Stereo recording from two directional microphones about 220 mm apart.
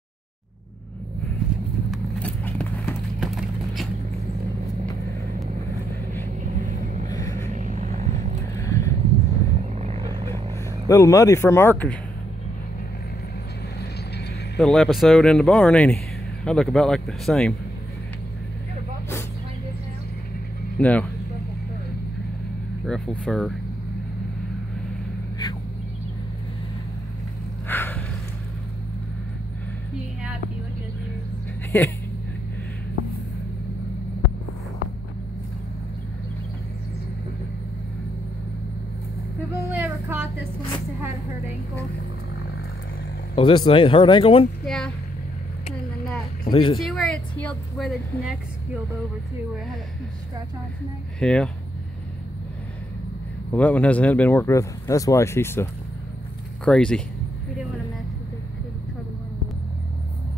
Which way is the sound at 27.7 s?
10° left (ahead or behind).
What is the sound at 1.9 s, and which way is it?
Horse, 5° left (ahead or behind).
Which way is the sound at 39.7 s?
10° right (ahead or behind).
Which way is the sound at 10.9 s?
15° left (ahead or behind).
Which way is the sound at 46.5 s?
20° left (ahead or behind).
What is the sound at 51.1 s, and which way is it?
Speech, 5° left (ahead or behind).